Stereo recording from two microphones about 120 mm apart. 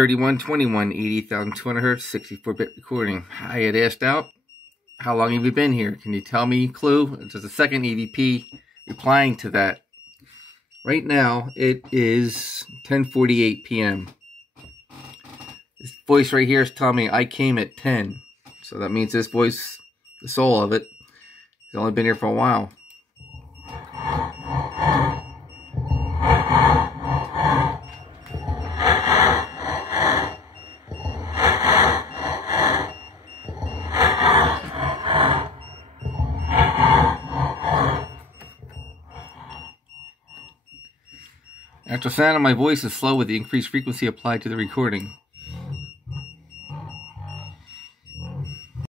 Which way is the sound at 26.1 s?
40° right (ahead or behind).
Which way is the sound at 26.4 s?
40° right (ahead or behind).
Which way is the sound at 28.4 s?
35° right (ahead or behind).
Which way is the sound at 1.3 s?
5° right (ahead or behind).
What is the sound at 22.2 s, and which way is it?
Speech, 10° left (ahead or behind).